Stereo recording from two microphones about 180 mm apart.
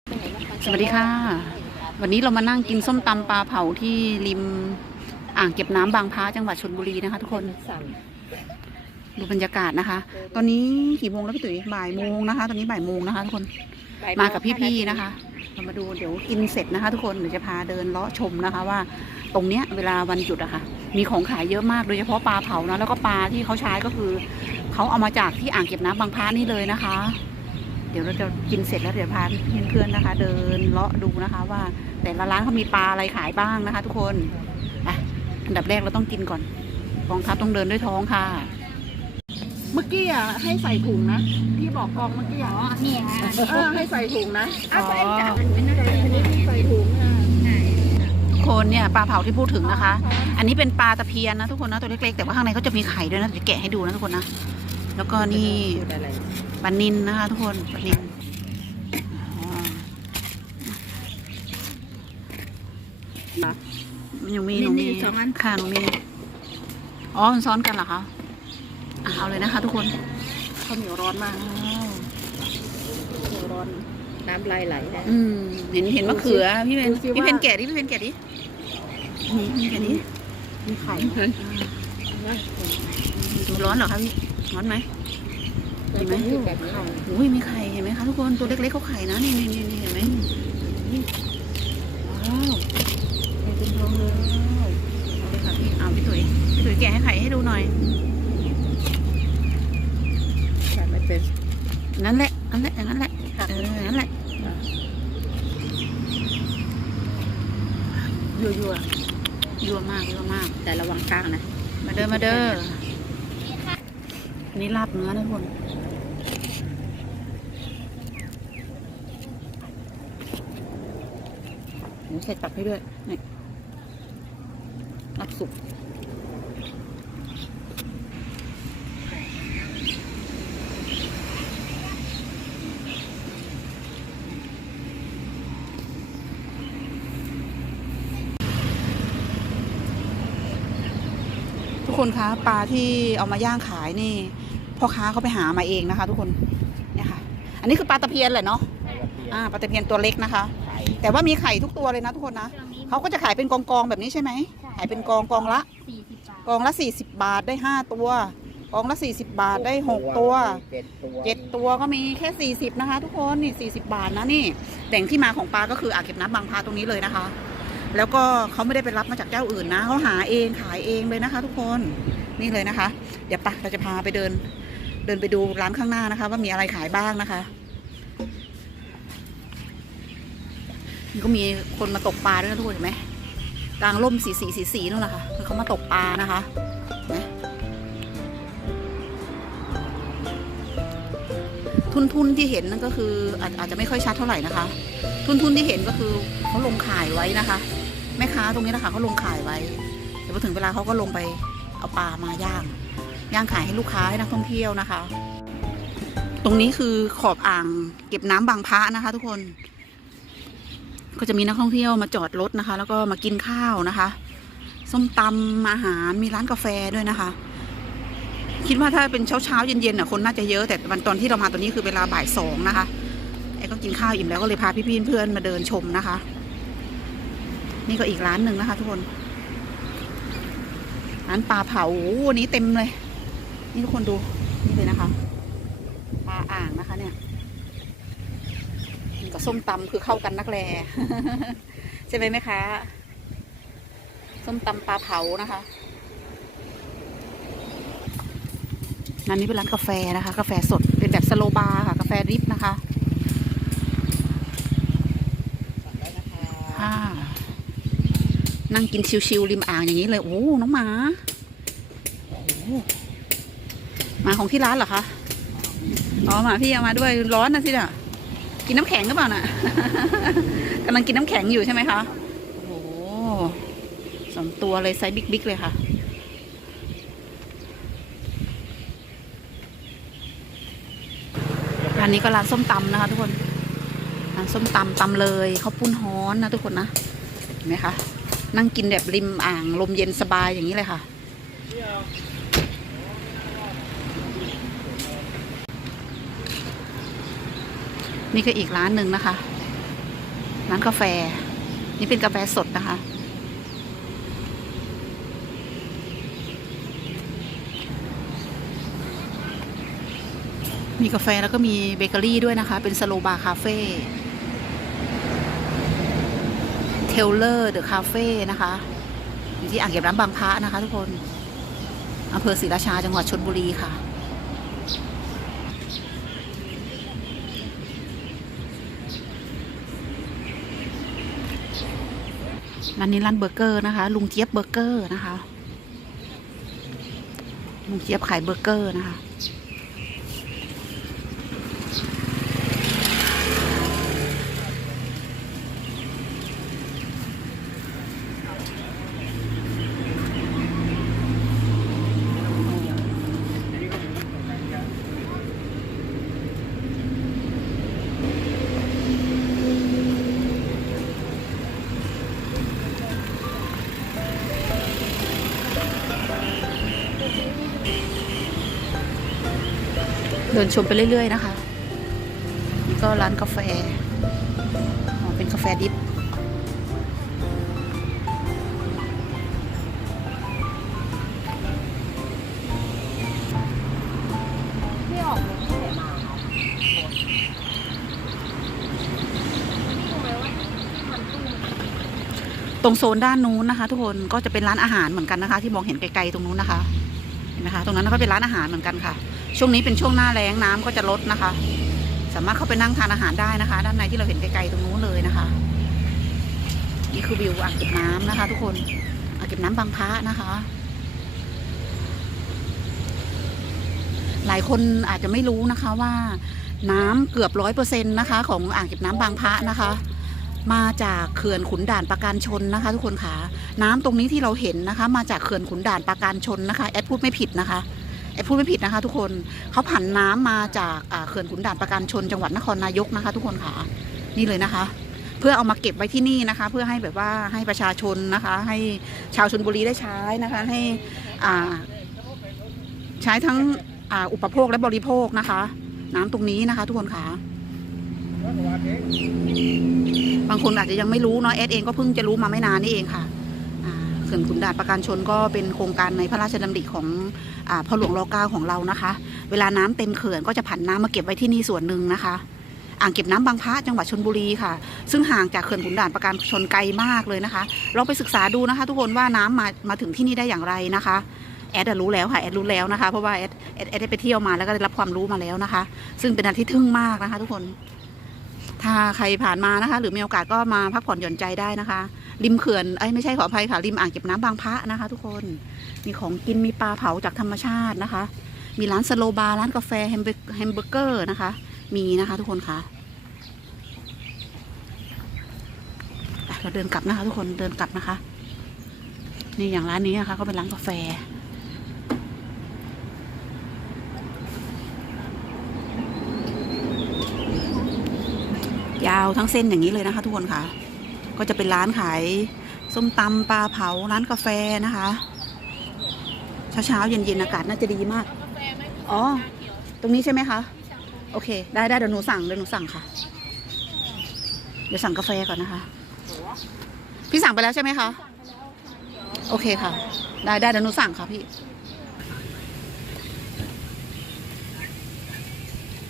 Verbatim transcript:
สวัสดีค่ะวันนี้เรามานั่งกินส้มตำปลาเผาที่ริมอ่างเก็บน้ำบางพระจังหวัดชลบุรีนะคะทุกคนดูบรรยากาศนะคะตอนนี้กี่โมงแล้วพี่ตุ๋ยบ่ายโมงนะคะตอนนี้บ่ายโมงนะคะทุกคนมากับพี่ๆนะคะเรามาดูเดี๋ยวกินเสร็จนะคะทุกคนเดี๋ยวจะพาเดินเลาะชมนะคะว่าตรงเนี้ยเวลาวันหยุดอะค่ะมีของขายเยอะมากโดยเฉพาะปลาเผานะแล้วก็ปลาที่เขาใช้ก็คือเขาเอามาจากที่อ่างเก็บน้ำบางพระนี่เลยนะคะเดี๋ยวเราจะกินเสร็จแล้วเดี๋ยวพาเพื่อนๆนะคะเดินเลาะดูนะคะว่าแต่ละร้านเขามีปลาอะไรขายบ้างนะคะทุกคนอ่ะอันดับแรกเราต้องกินก่อนกองทัพต้องเดินด้วยท้องค่ะเมื่อกี้อ่ะให้ใส่ถุงนะที่บอกกองเมื่อกี้อ๋อนี่ค่ะเออให้ใส่ถุงนะอ๋อใส่ถุงทุกคนเนี่ยปลาเผาที่พูดถึงนะคะอันนี้เป็นปลาตะเพียนนะทุกคนนะตัวเล็กๆแต่ว่าข้างในเขาจะมีไข่ด้วยนะจะแกะให้ดูนะทุกคนนะแล้วก็นี่ปลานิลนะคะทุกคนปลานิลหนูมีหนูมีค่ะหนูมีอ๋อมันซ้อนกันเหรอคะเอาเลยนะคะทุกคนข้าวเหนียวร้อนมากข้าวเหนียวร้อนน้ำลายไหลนะอืมเห็นเห็นมะเขือพี่เพนพี่เพนแกะดิพี่เพนแกะดินี่แกะดิมีไข่ดูร้อนเหรอคะพี่ร้อนไหมเห็นไหมโอ้ยมีไข่เห็นไหมคะทุกคนตัวเล็กๆเขาไข่นะนี่นี่นี่เห็นไหมว้าวไข่เป็นทองเลยเอาเลยค่ะพี่เอาพี่ตุ๋ยพี่ตุ๋ยแกะให้ไข่ให้ดูหน่อยแกะไม่เป็นนั่นแหละนั่นแหละอย่างนั้นแหละเออนั่นแหละยั่วยั่วยั่วมากยั่วมากแต่ระวังกลางนะมาเด้อมาเด้ออันนี้ลาบเนื้อนะทุกคนหนูใส่ตับให้ด้วยนี่ลาบสุกทุกคนคะปลาที่เอามาย่างขายนี่พ่อค้าเขาไปหามาเองนะคะทุกคนเนี่ยค่ะอันนี้คือปลาตะเพียนแหละเนาะอ่าปลาตะเพียนตัวเล็กนะคะแต่ว่ามีไข่ทุกตัวเลยนะทุกคนนะเขาก็จะขายเป็นกองๆแบบนี้ใช่ไหมขายเป็นกองกองละกองละสี่สิบบาทได้ห้าตัวกองละสี่สิบบาทได้หกตัวเจ็ดตัวก็มีแค่สี่สิบนะคะทุกคนนี่สี่สิบบาทนะนี่แหล่งที่มาของปลาก็คืออ่างเก็บน้ำบางพระตรงนี้เลยนะคะแล้วก็เขาไม่ได้ไปรับมาจากเจ้าอื่นนะเขาหาเองขายเองเลยนะคะทุกคนนี่เลยนะคะเดี๋ยวปะเราจะพาไปเดินเดินไปดูร้านข้างหน้านะคะว่ามีอะไรขายบ้างนะคะนี่ก็มีคนมาตกปลาด้วยนะทุกคนเห็นไหมกลางร่มสีสีสีสีนั่นแหละค่ะคือเขามาตกปลานะคะทุนทุนที่เห็นนั่นก็คืออาจอาจจะไม่ค่อยชัดเท่าไหร่นะคะทุนทุนที่เห็นก็คือเขาลงขายไว้นะคะแม่ค้าตรงนี้นะคะเขาลงขายไว้แต่พอถึงเวลาเขาก็ลงไปเอาปลามาย่างย่างขายให้ลูกค้าให้นักท่องเที่ยวนะคะตรงนี้คือขอบอ่างเก็บน้ำบางพระนะคะทุกคนก็จะมีนักท่องเที่ยวมาจอดรถนะคะแล้วก็มากินข้าวนะคะส้มตำอาหารมีร้านกาแฟด้วยนะคะคิดว่าถ้าเป็นเช้าเช้าเย็นเย็นอ่ะคนน่าจะเยอะแต่วันตอนที่เรามาตัวนี้คือเวลาบ่ายสองนะคะไอ้ก็กินข้าวอิ่มแล้วก็เลยพาพี่ๆเพื่อนมาเดินชมนะคะนี่ก็อีกร้านหนึ่งนะคะทุกคนร้านปลาเผาวันนี้เต็มเลยนี่ทุกคนดูนี่เลยนะคะปลาอ่างนะคะเนี่ยกินกับส้มตำคือเข้ากันนักแล ใช่ไหมแม่ค้าส้มตำปลาเผานะคะร้านนี้เป็นร้านกาแฟนะคะกาแฟสดเป็นแบบสโลบาร์ค่ะกาแฟดริปนะคะนั่งกินชิวๆริมอ่างอย่างนี้เลยโอ้น้องหมาหมาของที่ร้านเหรอคะอ๋อหมาพี่เอามาด้วยร้อนนะสิน่ะกินน้ำแข็งหรือเปล่าน่ะ กำลังกินน้ำแข็งอยู่ใช่ไหมคะโอ้สองตัวเลยไซส์บิ๊กๆเลยค่ะ ร้านนี้ก็ร้านส้มตำนะคะทุกคนร้านส้มตำตำเลยข้าวปุ้นฮ้อนนะทุกคนนะเห็นไหมคะนั่งกินแบบริมอ่างลมเย็นสบายอย่างนี้เลยค่ะนี่ก็อีกร้านหนึ่งนะคะร้านกาแฟนี่เป็นกาแฟสดนะคะมีกาแฟแล้วก็มีเบเกอรี่ด้วยนะคะเป็นสโลบาร์คาเฟ่เทเลอร์เดอะคาเฟ่นะคะอยู่ที่อ่างเก็บน้ำบางพระนะคะทุกคนอำเภอศรีราชาจังหวัดชลบุรีค่ะร้านนี้ร้านเบอร์เกอร์นะคะลุงเจี๊ยบเบอร์เกอร์นะคะลุงเจี๊ยบขายเบอร์เกอร์นะคะเดินชมไปเรื่อยๆนะคะนี่ก็ร้านกาแฟอ๋อเป็นกาแฟดิบไม่ออกรถที่ไหนมาครับตรงโซนด้านนู้นนะคะทุกคนก็จะเป็นร้านอาหารเหมือนกันนะคะที่มองเห็นไกลๆตรงนู้นนะคะเห็นไหมคะตรงนั้นก็เป็นร้านอาหารเหมือนกันค่ะช่วงนี้เป็นช่วงหน้าแล้งน้ำก็จะลดนะคะสามารถเข้าไปนั่งทานอาหารได้นะคะด้านในที่เราเห็นไกลๆตรงนู้นเลยนะคะนี่คือวิวอ่างเก็บน้ำนะคะทุกคนอ่างเก็บน้ำบางพระนะคะหลายคนอาจจะไม่รู้นะคะว่าน้ำเกือบร้อยเปอร์เซ็นต์นะคะของอ่างเก็บน้ำบางพระนะคะมาจากเขื่อนขุนด่านปราการชนนะคะทุกคนค่ะน้ำตรงนี้ที่เราเห็นนะคะมาจากเขื่อนขุนด่านปราการชนนะคะแอดพูดไม่ผิดนะคะไอ้พูดไม่ผิดนะคะทุกคนเขาผันน้ำมาจากเขื่อนขุนด่านปราการชนจังหวัดนครนายกนะคะทุกคนค่ะนี่เลยนะคะเพื่อเอามาเก็บไว้ที่นี่นะคะเพื่อให้แบบว่าให้ประชาชนนะคะให้ชาวชลบุรีได้ใช้นะคะให้อ่าใช้ทั้งอ่าอุปโภคและบริโภคนะคะน้ำตรงนี้นะคะทุกคนค่ะบางคนอาจจะยังไม่รู้เนาะเอสเองก็เพิ่งจะรู้มาไม่นานนี่เองค่ะเขื่อนขุนด่านปราการชนก็เป็นโครงการในพระราชดำริของอ่าพ่อหลวงรอเก้าของเรานะคะเวลาน้ำเต็มเขื่อนก็จะผันน้ำมาเก็บไว้ที่นี่ส่วนหนึ่งนะคะอ่างเก็บน้ำบางพระจังหวัดชลบุรีค่ะซึ่งห่างจากเขื่อนขุนด่านปราการชนไกลมากเลยนะคะลองไปศึกษาดูนะคะทุกคนว่าน้ำมามาถึงที่นี่ได้อย่างไรนะคะแอดรู้แล้วค่ะแอดรู้แล้วนะคะเพราะว่าแอดแอดแอดได้ไปเที่ยวมาแล้วก็ได้รับความรู้มาแล้วนะคะซึ่งเป็นอะไรที่ทึ่งมากนะคะทุกคนถ้าใครผ่านมานะคะหรือมีโอกาสก็มาพักผ่อนหย่อนใจได้นะคะริมเขื่อนเอ้ยไม่ใช่ขออภัยค่ะริมอ่างเก็บน้ำบางพระนะคะทุกคนมีของกินมีปลาเผาจากธรรมชาตินะคะมีร้านสโลบาร์ร้านกาแฟแฮมเบอร์เกอร์นะคะมีนะคะทุกคนค่ะเราเดินกลับนะคะทุกคนเดินกลับนะคะนี่อย่างร้านนี้นะคะเขาเป็นร้านกาแฟยาวทั้งเส้นอย่างนี้เลยนะคะทุกคนค่ะก็จะเป็นร้านขายส้มตำปลาเผาร้านกาแฟนะคะเช้าเช้าเย็นเย็นอากาศน่าจะดีมากอ๋อตรงนี้ใช่ไหมคะโอเคได้ได้เดี๋ยวหนูสั่งเดี๋ยวหนูสั่งค่ะเดี๋ยวสั่งกาแฟก่อนนะคะพี่สั่งไปแล้วใช่ไหมคะโอเคค่ะได้ได้เดี๋ยวหนูสั่งค่ะพี่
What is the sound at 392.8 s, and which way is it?
A woman's voice, 5° left (ahead or behind).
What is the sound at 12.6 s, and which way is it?
Speech, 5° left (ahead or behind).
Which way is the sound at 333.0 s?
5° right (ahead or behind).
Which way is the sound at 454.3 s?
Centre (ahead or behind).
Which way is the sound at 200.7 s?
15° right (ahead or behind).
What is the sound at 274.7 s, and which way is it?
Speech, 10° left (ahead or behind).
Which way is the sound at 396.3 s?
Centre (ahead or behind).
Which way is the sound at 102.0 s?
15° left (ahead or behind).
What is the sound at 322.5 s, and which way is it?
Speech, 5° right (ahead or behind).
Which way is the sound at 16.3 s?
15° left (ahead or behind).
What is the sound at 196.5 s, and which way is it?
A woman's voice, 15° right (ahead or behind).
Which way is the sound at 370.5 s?
15° left (ahead or behind).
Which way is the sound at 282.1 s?
5° right (ahead or behind).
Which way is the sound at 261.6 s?
45° left (ahead or behind).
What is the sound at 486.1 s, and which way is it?
A woman's voice, 15° left (ahead or behind).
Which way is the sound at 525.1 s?
10° left (ahead or behind).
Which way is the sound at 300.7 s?
5° left (ahead or behind).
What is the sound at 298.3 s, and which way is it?
Speech, 5° left (ahead or behind).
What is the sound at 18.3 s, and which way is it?
Speech, 5° left (ahead or behind).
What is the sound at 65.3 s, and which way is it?
Speech, 10° left (ahead or behind).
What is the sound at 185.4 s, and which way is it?
Speech, 20° right (ahead or behind).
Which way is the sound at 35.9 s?
10° left (ahead or behind).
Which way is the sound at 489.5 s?
10° right (ahead or behind).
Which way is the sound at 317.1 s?
5° right (ahead or behind).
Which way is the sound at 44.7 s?
60° left (ahead or behind).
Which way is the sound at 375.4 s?
5° left (ahead or behind).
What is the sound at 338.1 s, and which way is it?
Speech, 10° left (ahead or behind).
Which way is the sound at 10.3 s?
20° left (ahead or behind).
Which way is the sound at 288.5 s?
Centre (ahead or behind).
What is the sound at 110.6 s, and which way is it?
Vehicle, 55° left (ahead or behind).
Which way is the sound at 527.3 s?
5° right (ahead or behind).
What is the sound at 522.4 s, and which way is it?
Speech, 5° left (ahead or behind).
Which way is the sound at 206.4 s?
Centre (ahead or behind).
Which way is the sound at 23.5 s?
10° left (ahead or behind).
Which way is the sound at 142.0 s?
Centre (ahead or behind).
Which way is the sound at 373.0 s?
5° left (ahead or behind).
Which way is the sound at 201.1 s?
5° right (ahead or behind).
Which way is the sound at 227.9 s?
5° right (ahead or behind).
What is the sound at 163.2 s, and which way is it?
Speech, 10° right (ahead or behind).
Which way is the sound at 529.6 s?
5° right (ahead or behind).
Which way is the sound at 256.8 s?
10° right (ahead or behind).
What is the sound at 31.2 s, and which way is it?
Speech, centre (ahead or behind).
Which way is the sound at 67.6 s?
10° left (ahead or behind).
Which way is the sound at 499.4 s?
Centre (ahead or behind).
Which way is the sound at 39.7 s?
5° left (ahead or behind).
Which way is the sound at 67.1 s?
20° left (ahead or behind).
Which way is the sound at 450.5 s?
Centre (ahead or behind).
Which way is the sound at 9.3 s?
5° left (ahead or behind).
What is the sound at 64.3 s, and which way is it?
Music, 10° left (ahead or behind).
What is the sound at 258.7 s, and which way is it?
Speech, 5° right (ahead or behind).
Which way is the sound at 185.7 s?
5° right (ahead or behind).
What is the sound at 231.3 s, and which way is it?
Speech, 5° right (ahead or behind).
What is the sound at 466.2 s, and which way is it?
A woman's voice, 5° left (ahead or behind).